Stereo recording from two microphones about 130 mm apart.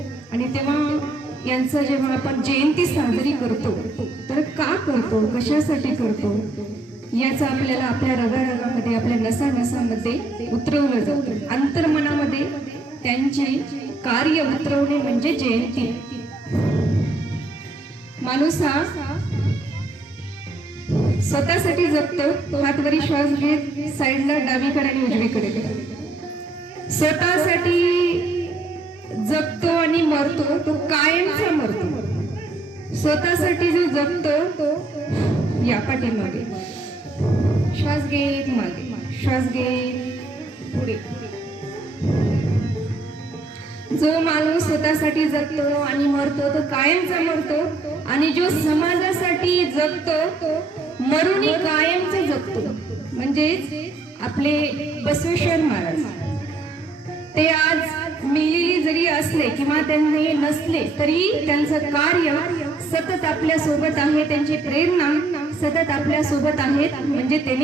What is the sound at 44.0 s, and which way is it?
A woman's voice, 45° left (ahead or behind).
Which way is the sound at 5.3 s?
45° left (ahead or behind).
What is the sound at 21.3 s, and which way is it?
A woman's voice, 45° left (ahead or behind).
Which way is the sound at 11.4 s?
45° left (ahead or behind).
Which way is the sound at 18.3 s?
45° left (ahead or behind).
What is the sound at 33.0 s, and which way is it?
A woman's voice, 45° left (ahead or behind).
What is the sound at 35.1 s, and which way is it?
Music, 45° left (ahead or behind).